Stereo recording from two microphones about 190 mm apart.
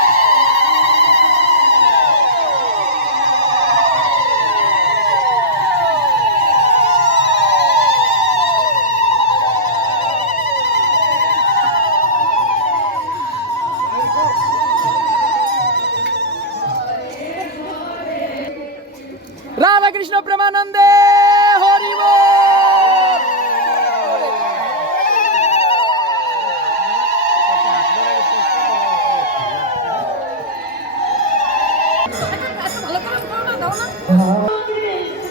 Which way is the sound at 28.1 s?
65° right (ahead or behind).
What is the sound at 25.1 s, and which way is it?
Ringtone, 40° left (ahead or behind).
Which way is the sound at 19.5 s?
20° right (ahead or behind).